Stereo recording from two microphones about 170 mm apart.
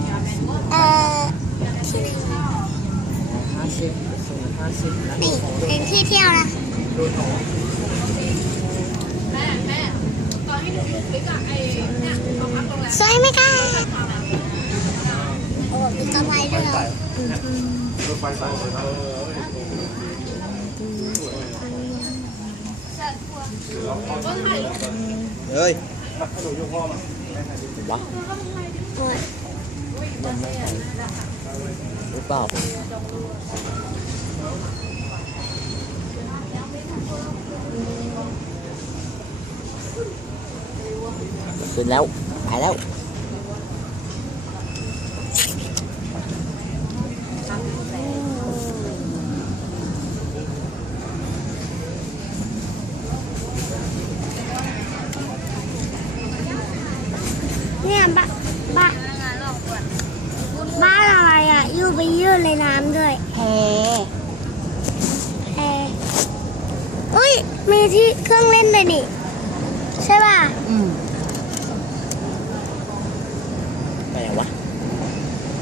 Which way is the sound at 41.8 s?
35° left (ahead or behind).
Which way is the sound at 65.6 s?
30° left (ahead or behind).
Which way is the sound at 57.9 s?
45° left (ahead or behind).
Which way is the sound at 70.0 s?
45° left (ahead or behind).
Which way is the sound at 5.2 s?
55° left (ahead or behind).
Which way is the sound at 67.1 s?
70° left (ahead or behind).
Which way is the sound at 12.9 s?
35° left (ahead or behind).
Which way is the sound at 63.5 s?
30° right (ahead or behind).